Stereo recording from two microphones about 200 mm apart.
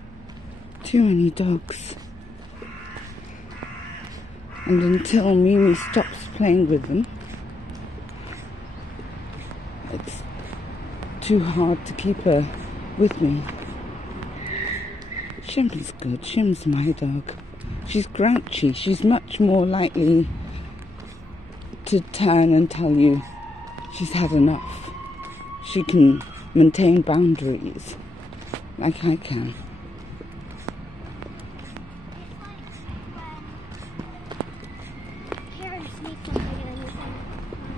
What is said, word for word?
Too many dogs. And until Mimi stops playing with them, it's too hard to keep her with me. Shim is good. Shim's my dog. She's grouchy. She's much more likely to turn and tell you she's had enough. She can maintain boundaries like I can.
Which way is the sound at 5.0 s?
35° left (ahead or behind).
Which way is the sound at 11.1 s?
30° left (ahead or behind).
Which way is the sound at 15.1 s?
35° left (ahead or behind).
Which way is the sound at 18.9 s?
30° left (ahead or behind).